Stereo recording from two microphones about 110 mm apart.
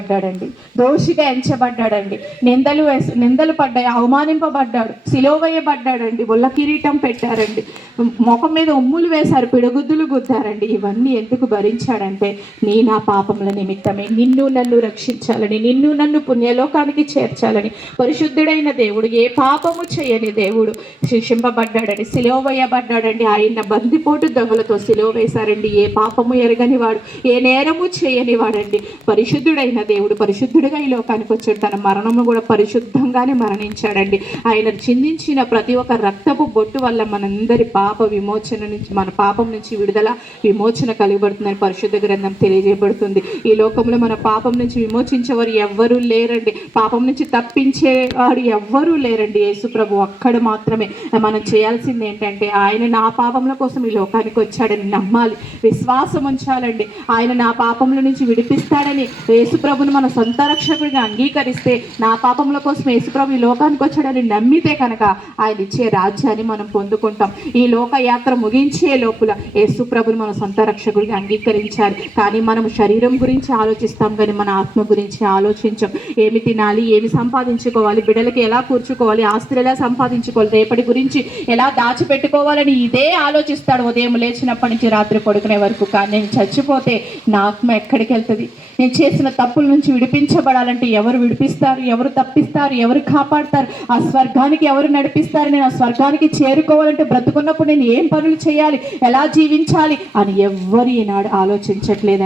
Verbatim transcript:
పడ్డాడండి, దోషిగా ఎంచబడ్డాడండి, నిందలు వేసి నిందలు పడ్డాయి, అవమానింపబడ్డాడు, సిలువ వేయబడ్డాడండి, ముళ్ళ కిరీటం పెట్టారండి, ముఖం మీద ఉమ్ములు వేశారు, పిడగుద్దులు గుద్దారండి. ఇవన్నీ ఎందుకు భరించాడంటే నీ నా పాపముల నిమిత్తమే, నిన్ను నన్ను రక్షించాలని, నిన్ను నన్ను పుణ్యలోకానికి చేర్చాలని. పరిశుద్ధుడైన దేవుడు, ఏ పాపము చేయని దేవుడు శిక్షింపబడ్డాడండి, సిలువ వేయబడ్డాడండి. ఆయన బందిపోటు దొంగలతో సిలువ వేశారండి. ఏ పాపము ఎరగని వాడు, ఏ నేరము చేయని వాడండి. పరిశుద్ధుడైన దేవుడు పరిశుద్ధుడిగా ఈ లోకానికి వచ్చాడు. తన మరణము కూడా పరిశుద్ధంగానే మరణించాడండి. ఆయన చిందించిన ప్రతి ఒక్క రక్తపు బొట్టు వల్ల మనందరి పాప విమోచన నుంచి, మన పాపం నుంచి విడుదల విమోచన కలుగబడుతుందని పరిశుద్ధ గ్రంథం తెలియజేయబడుతుంది. ఈ లోకంలో మన పాపం నుంచి విమోచించేవారు ఎవ్వరూ లేరండి, పాపం నుంచి తప్పించేవాడు ఎవ్వరూ లేరండి. యేసు ప్రభు అక్కడ మాత్రమే. మనం చేయాల్సింది ఏంటంటే ఆయన నా పాపముల కోసం ఈ లోకానికి వచ్చాడని నమ్మాలి, విశ్వాసం ఉంచాలండి. ఆయన నా పాపముల నుంచి విడిపిస్తాడని యేసు ప్రభుని మన సొంత రక్షకుడిగా అంగీకరిస్తే, నా పాపముల కోసం యేసు ప్రభు ఈ లోకానికి వచ్చాడని నమ్మితే కనుక ఆయన ఇచ్చే రాజ్యాన్ని మనం పొందుకుంటాం. ఈ లోక యాత్ర ముగించే లోపల యేసు ప్రభుని మన సొంత రక్షకుడిగా అంగీకరించాలి. కానీ మనం శరీరం గురించి ఆలోచిస్తాం కానీ మన ఆత్మ గురించి ఆలోచించాం. ఏమి తినాలి, ఏమి సంపాదించుకోవాలి, బిడ్డలకి ఎలా కూర్చుకోవాలి, ఆస్తులు ఎలా సంపాదించుకోవాలి, రేపటి గురించి ఎలా దాచిపెట్టుకోవాలని ఇదే ఆలోచిస్తాడు ఉదయం లేచినప్పటి నుంచి రాత్రి పడుకునే వరకు. కానీ నేను చచ్చిపోతే నా ఆత్మ ఎక్కడికి వెళ్తుంది? నేను చేసిన తప్పుల నుంచి విడిపించబడాలంటే ఎవరు విడిపిస్తారు, ఎవరు తప్పిస్తారు, ఎవరు కాపాడతారు, ఆ స్వర్గానికి ఎవరు నడిపిస్తారు? నేను ఆ స్వర్గానికి చేరుకోవాలంటే బ్రతుకున్నప్పుడు నేను ఏం పనులు చేయాలి, ఎలా జీవించాలి అని ఎవ్వరు ఈనాడు ఆలోచించట్లేదు.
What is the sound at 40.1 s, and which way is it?
Speech, 10° right (ahead or behind).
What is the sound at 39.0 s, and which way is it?
Speech, centre (ahead or behind).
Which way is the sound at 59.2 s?
20° right (ahead or behind).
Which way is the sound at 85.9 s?
25° right (ahead or behind).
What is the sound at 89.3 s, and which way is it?
A woman's voice, 20° right (ahead or behind).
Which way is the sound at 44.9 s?
10° left (ahead or behind).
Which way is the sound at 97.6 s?
20° right (ahead or behind).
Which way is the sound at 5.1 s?
15° right (ahead or behind).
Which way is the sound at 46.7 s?
10° right (ahead or behind).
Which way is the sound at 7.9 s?
5° right (ahead or behind).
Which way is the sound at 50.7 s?
25° right (ahead or behind).